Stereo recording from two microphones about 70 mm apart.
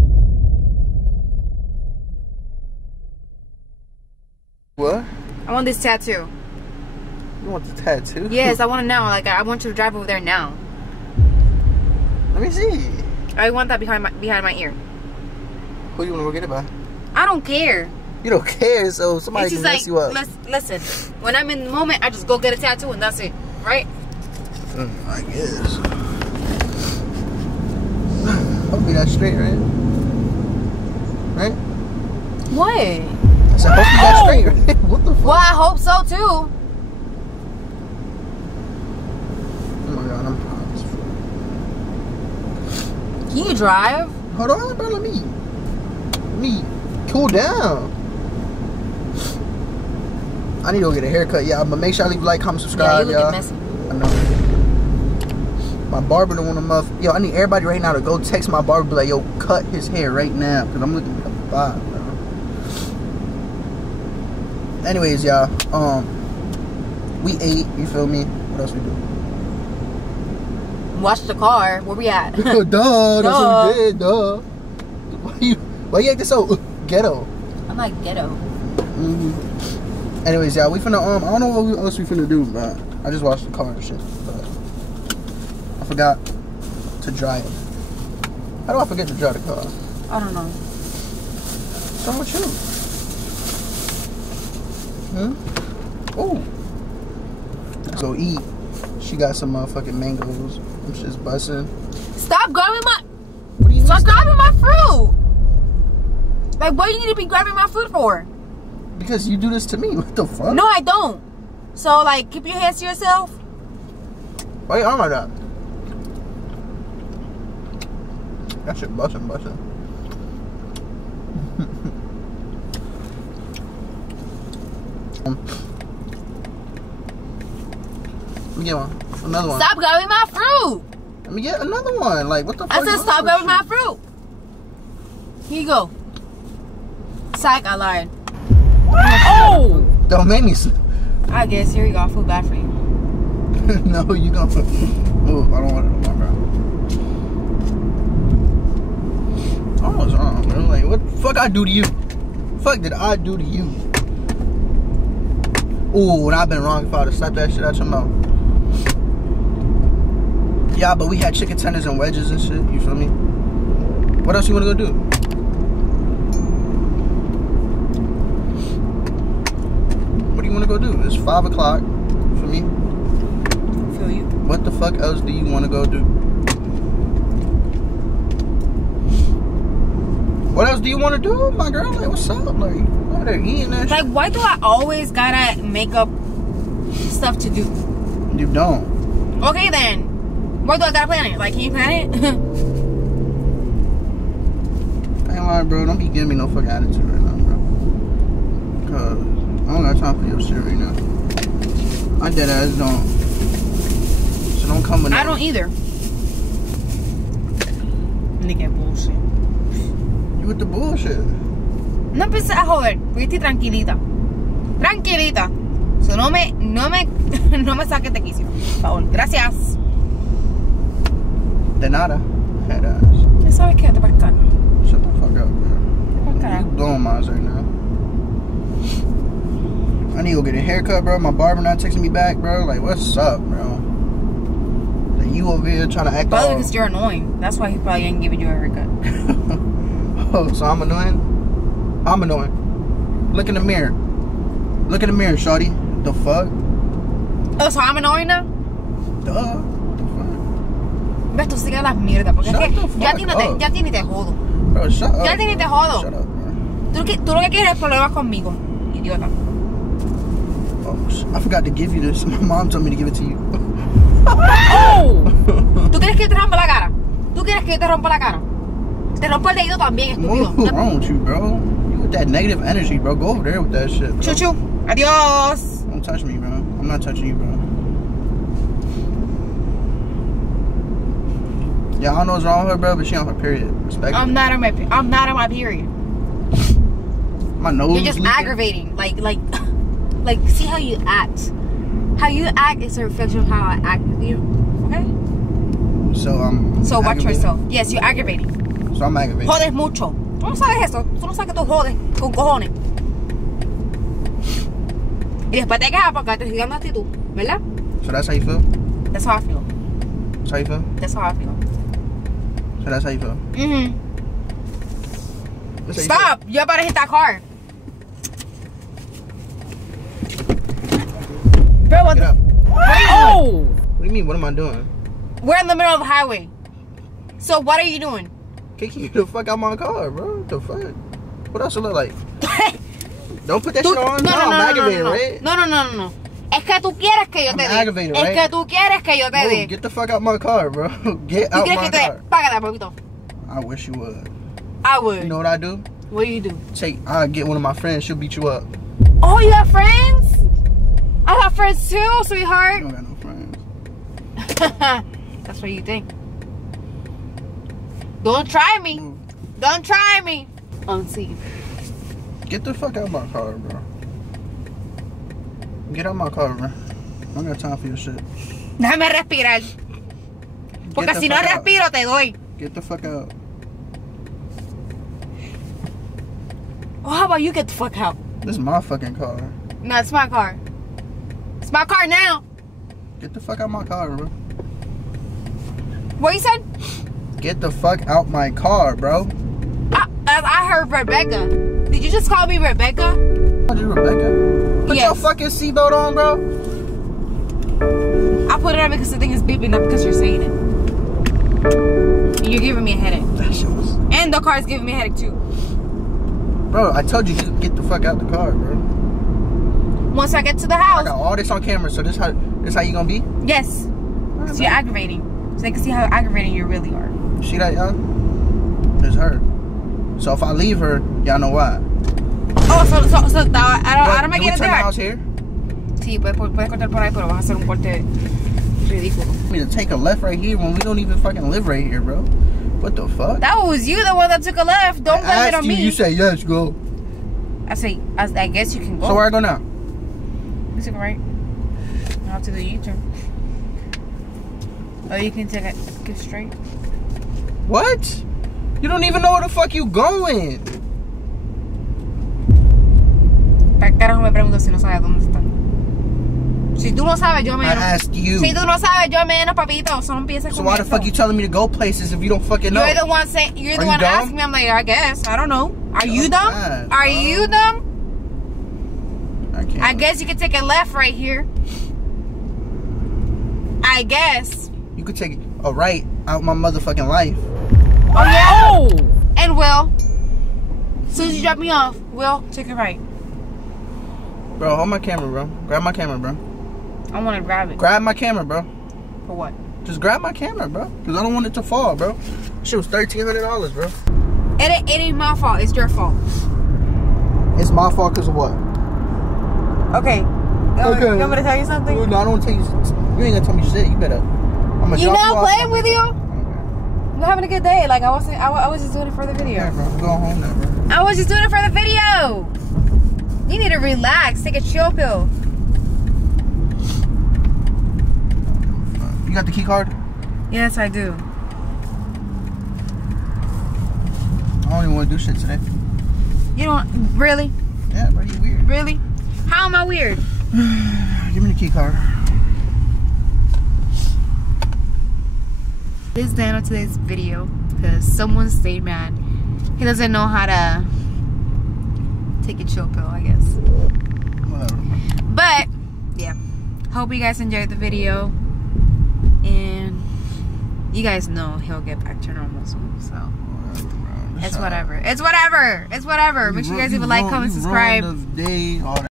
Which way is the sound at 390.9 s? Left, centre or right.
Centre.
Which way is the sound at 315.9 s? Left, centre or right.
Centre.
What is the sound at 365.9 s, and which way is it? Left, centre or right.
A man's voice, centre.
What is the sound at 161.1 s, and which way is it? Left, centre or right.
Speech, centre.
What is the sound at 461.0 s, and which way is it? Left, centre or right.
Speech, left.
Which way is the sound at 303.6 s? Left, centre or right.
Centre.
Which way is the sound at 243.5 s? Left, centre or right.
Centre.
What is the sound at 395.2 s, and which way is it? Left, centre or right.
Speech, left.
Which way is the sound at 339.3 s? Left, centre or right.
Right.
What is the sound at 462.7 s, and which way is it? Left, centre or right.
A man's voice, centre.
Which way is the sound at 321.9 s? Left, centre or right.
Right.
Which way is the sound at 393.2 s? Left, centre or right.
Centre.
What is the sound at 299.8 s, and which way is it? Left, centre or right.
Speech, centre.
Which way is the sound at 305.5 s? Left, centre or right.
Centre.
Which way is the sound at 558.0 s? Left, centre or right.
Left.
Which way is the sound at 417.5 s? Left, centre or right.
Left.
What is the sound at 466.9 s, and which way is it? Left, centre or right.
Speech, centre.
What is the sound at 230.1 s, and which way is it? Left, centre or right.
Speech, left.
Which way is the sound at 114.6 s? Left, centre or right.
Centre.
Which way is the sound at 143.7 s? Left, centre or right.
Left.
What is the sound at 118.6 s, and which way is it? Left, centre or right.
Speech, centre.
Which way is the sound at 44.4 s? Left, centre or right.
Centre.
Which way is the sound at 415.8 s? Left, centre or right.
Centre.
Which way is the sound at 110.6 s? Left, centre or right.
Centre.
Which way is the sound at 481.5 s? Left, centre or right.
Centre.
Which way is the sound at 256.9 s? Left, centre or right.
Centre.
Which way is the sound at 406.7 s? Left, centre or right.
Left.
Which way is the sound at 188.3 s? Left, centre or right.
Left.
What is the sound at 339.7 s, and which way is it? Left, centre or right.
Speech, centre.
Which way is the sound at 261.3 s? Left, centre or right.
Left.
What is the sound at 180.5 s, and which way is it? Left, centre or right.
Speech, centre.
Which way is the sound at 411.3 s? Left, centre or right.
Centre.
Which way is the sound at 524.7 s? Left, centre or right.
Left.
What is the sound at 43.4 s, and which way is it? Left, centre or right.
Speech, centre.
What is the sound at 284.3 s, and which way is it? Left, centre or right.
Speech, centre.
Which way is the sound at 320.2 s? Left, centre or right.
Right.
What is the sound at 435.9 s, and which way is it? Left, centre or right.
Speech, left.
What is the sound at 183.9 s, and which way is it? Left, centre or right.
Speech, right.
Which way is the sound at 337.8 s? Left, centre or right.
Centre.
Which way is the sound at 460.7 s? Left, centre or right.
Centre.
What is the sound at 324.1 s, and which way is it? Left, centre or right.
Speech, centre.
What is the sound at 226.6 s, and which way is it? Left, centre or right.
Speech, left.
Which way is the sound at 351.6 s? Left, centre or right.
Centre.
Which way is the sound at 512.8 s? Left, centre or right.
Centre.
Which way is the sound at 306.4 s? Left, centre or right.
Centre.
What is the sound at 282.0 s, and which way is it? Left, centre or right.
Speech, left.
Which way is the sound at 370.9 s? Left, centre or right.
Centre.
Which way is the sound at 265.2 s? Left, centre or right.
Centre.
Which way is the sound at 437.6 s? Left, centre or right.
Centre.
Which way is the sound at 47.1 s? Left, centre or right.
Centre.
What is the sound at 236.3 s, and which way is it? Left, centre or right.
Speech, centre.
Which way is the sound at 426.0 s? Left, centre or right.
Centre.